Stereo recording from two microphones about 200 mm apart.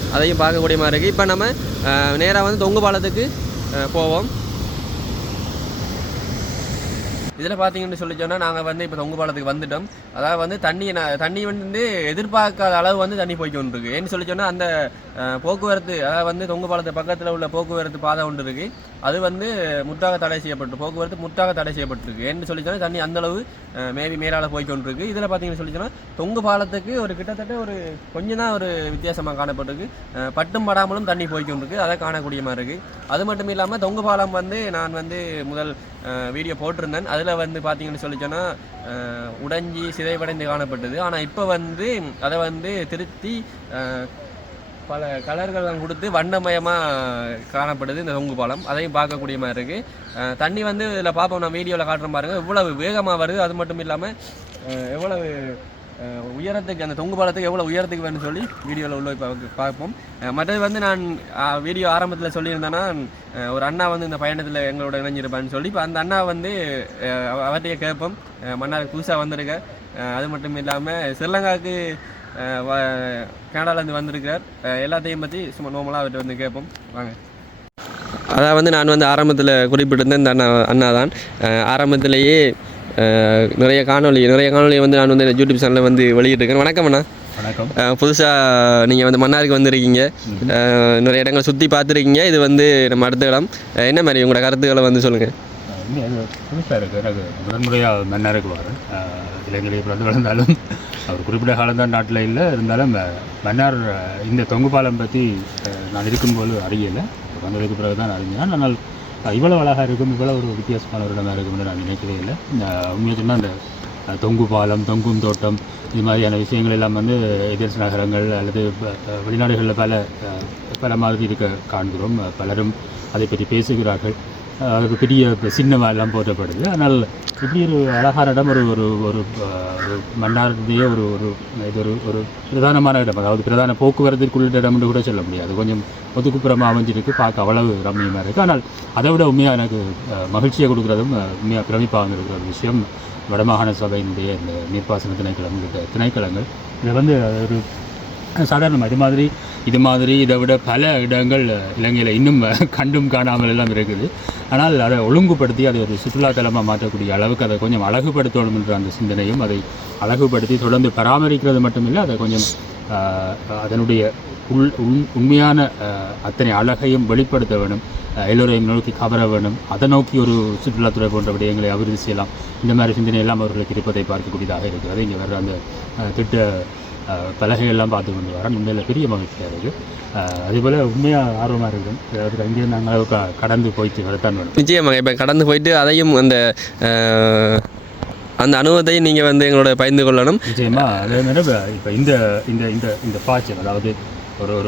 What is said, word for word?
அதையும் பார்க்கக்கூடிய மாதிரி இருக்குது. இப்போ நம்ம நேராக வந்து தொங்கு பாலத்துக்கு போவோம். இதில் பார்த்தீங்கன்னு சொல்லி சொன்னால் நாங்கள் வந்து இப்போ தொங்கு பாலத்துக்கு வந்துட்டோம். அதாவது வந்து தண்ணி தண்ணி வந்து எதிர்பார்க்காத அளவு வந்து தண்ணி போய்க்கு ஒன்று இருக்குது. ஏன்னு சொல்லி சொன்னால் அந்த போக்குவரத்து, அதாவது வந்து தொங்கு பாலத்து பக்கத்தில் உள்ள போக்குவரத்து பாதை ஒன்று இருக்குது, அது வந்து முற்றாக தடை செய்யப்பட்டு போக்குவரத்து முற்றாக தடை செய்யப்பட்டிருக்கு. ஏன்னு சொல்லி சொன்னால் தண்ணி அந்தளவு மேபி மேலால் போய்க்கு ஒன்று இருக்குது. இதில் பார்த்தீங்கன்னு சொல்லி சொன்னால் தொங்கு பாலத்துக்கு ஒரு கிட்டத்தட்ட ஒரு கொஞ்சம் தான் ஒரு வித்தியாசமாக காணப்பட்டிருக்கு. பட்டும் படாமலும் தண்ணி போய்க்கு ஒன்று இருக்குது, அதை காணக்கூடிய மாதிரி இருக்குது. அது மட்டும் இல்லாமல் தொங்கு பாலம் வந்து நான் வந்து முதல் வீடியோ போட்டிருந்தேன். அதில் வந்து பார்த்தீங்கன்னு சொல்லி சொன்னால் உடைஞ்சி சிதைவடைந்து காணப்பட்டது. ஆனால் இப்போ வந்து அதை வந்து திருத்தி பல கலர்கள்லாம் கொடுத்து வண்ணமயமாக காணப்படுது இந்த தொங்கு பாலம். அதையும் பார்க்கக்கூடிய மாதிரி இருக்குது. தண்ணி வந்து இதில் பார்ப்போம், நான் வீடியோவில் காட்டுறேன் பாருங்கள் இவ்வளவு வேகமாக வருது. அது மட்டும் இல்லாமல் எவ்வளவு உயரத்துக்கு அந்த தொங்கு பாலத்துக்கு எவ்வளோ உயரத்துக்கு வேணும்னு சொல்லி வீடியோவில் உள்ள இப்போ பார்ப்போம். மற்றது வந்து நான் வீடியோ ஆரம்பத்தில் சொல்லியிருந்தேன்னா ஒரு அண்ணா வந்து இந்த பயணத்தில் எங்களோட இணைஞ்சிருப்பான்னு சொல்லி இப்போ அந்த அண்ணா வந்து அவர்கிட்ட கேட்போம். மன்னாருக்கு புதுசாக வந்திருக்க, அது மட்டும் இல்லாமல் ஸ்ரீலங்காவுக்கு கனடாலேருந்து வந்திருக்கார், எல்லாத்தையும் பற்றி சும்மா நார்மலாக அவர்கிட்ட வந்து கேட்போம் வாங்க. அதாவது வந்து நான் வந்து ஆரம்பத்தில் குறிப்பிட்டிருந்தேன் இந்த அண்ணா அண்ணா தான் ஆரம்பத்திலேயே நிறைய காணொலி நிறைய காணொலியை வந்து நான் வந்து யூடியூப் சேனலில் வந்து வெளியிட்டிருக்கேன். வணக்கம் அண்ணா. வணக்கம். புதுசாக நீங்கள் வந்து மன்னாருக்கு வந்திருக்கீங்க, நிறைய இடங்களை சுற்றி பார்த்துருக்கீங்க. இது வந்து நம்ம அடுத்த இடம். என்ன மாதிரி உங்களோட கருத்துக்களை வந்து சொல்லுங்கள். புதுசாக இருக்குது, எனக்கு முதன்முறையாக மன்னாருக்கு வரேன். இளைஞர்கள் பிறந்து வளர்ந்தாலும் அவர் குறிப்பிட்ட காலம்தான் நாட்டில் இல்லை, இருந்தாலும் மன்னார் இந்த தொங்கு பாலம் பற்றி நான் இருக்கும்போது அறியலை, வந்ததுக்கு பிறகு தான் அறிஞ்சேன். ஆனால் இவ்வளோ அழகாக இருக்கும், இவ்வளோ ஒரு வித்தியாசமான ஒரு இடமாக இருக்கும்னு நான் நினைக்கவே இல்லை. உண்மையாக சொன்னால் அந்த தொங்கு பாலம், தொங்கும் தோட்டம், இது மாதிரியான விஷயங்கள் எல்லாம் வந்து எதிர்ஸ் நகரங்கள் அல்லது வெளிநாடுகளில் பல பல மாதிரி இருக்க காண்கிறோம். பலரும் அதை பற்றி பேசுகிறார்கள். அதுக்கு பெரிய சின்னமாக எல்லாம் போற்றப்படுது. ஆனால் இப்படி ஒரு அழகான இடம், ஒரு ஒரு ஒரு மன்னாருடைய ஒரு ஒரு இது ஒரு ஒரு பிரதானமான இடம், அதாவது பிரதான போக்குவரத்திற்குள்ள இடம் என்று கூட சொல்ல முடியாது. கொஞ்சம் ஒதுக்குப்புறமாக அமைஞ்சிருக்கு, பார்க்க அவ்வளவு ரம்மியமாக இருக்குது. ஆனால் அதை விட உண்மையாக எனக்கு மகிழ்ச்சியை கொடுக்குறதும் உண்மையாக பிரமிப்பாக இருக்கிற ஒரு விஷயம் வடமாகாண சபையினுடைய இந்த நீர்ப்பாசன திணைக்களம் உள்ளிட்ட திணைக்களங்கள் இதை வந்து ஒரு சாதாரணமாக இது மாதிரி இது மாதிரி இதை விட பல இடங்கள் இலங்கையில் இன்னும் கண்டும் காணாமல் எல்லாம் இருக்குது. ஆனால் அதை ஒழுங்குபடுத்தி அதை ஒரு சுற்றுலாத்தலமாக மாற்றக்கூடிய அளவுக்கு அதை கொஞ்சம் அழகுபடுத்தணும் என்ற அந்த சிந்தனையும், அதை அழகுபடுத்தி தொடர்ந்து பராமரிக்கிறது மட்டுமில்லை, அதை கொஞ்சம் அதனுடைய உள் உண்மையான அத்தனை அழகையும் வெளிப்படுத்த வேணும், எல்லோரையும் நோக்கி கவர வேணும், அதை நோக்கி ஒரு சுற்றுலாத்துறை போன்ற விடயங்களை அபிவிருத்தி செய்யலாம். இந்த மாதிரி சிந்தனை எல்லாம் அவர்களுக்கு இருப்பதை பார்க்கக்கூடியதாக இருக்கிறது. இங்கே வர்ற அந்த திட்ட பலகையெல்லாம் பார்த்து கொண்டு வரேன். உண்மையில் பெரிய மகிழ்ச்சியாக இருக்குது. அதேபோல் உண்மையாக ஆர்வமாக இருக்கும். அதாவது அங்கேயும் நாங்கள் க கடந்து போயிட்டு வரத்தான் வேணும். நிச்சயமாக இப்போ கடந்து போயிட்டு அதையும் அந்த அந்த அனுபவத்தையும் நீங்கள் வந்து எங்களோட பகிர்ந்து கொள்ளணும். நிச்சயமாக அதே மாதிரி இப்போ இந்த இந்த இந்த பாய்ச்சல், அதாவது ஒரு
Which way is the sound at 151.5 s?
20° left (ahead or behind).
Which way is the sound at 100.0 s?
15° left (ahead or behind).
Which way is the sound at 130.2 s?
20° left (ahead or behind).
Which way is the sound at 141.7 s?
20° left (ahead or behind).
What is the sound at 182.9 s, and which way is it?
A man's voice, 15° left (ahead or behind).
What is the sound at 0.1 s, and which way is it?
A man's voice, 15° left (ahead or behind).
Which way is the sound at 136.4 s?
15° left (ahead or behind).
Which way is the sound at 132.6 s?
20° left (ahead or behind).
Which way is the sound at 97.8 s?
15° left (ahead or behind).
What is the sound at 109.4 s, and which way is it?
Speech, 10° left (ahead or behind).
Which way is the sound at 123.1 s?
20° left (ahead or behind).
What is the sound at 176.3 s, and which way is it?
A man's voice, 15° left (ahead or behind).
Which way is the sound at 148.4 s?
15° left (ahead or behind).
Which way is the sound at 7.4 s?
5° left (ahead or behind).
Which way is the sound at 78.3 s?
10° left (ahead or behind).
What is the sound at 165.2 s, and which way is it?
Speech, 20° left (ahead or behind).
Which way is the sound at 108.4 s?
25° left (ahead or behind).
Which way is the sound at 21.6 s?
10° left (ahead or behind).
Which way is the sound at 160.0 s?
20° left (ahead or behind).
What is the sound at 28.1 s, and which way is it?
Speech, 10° left (ahead or behind).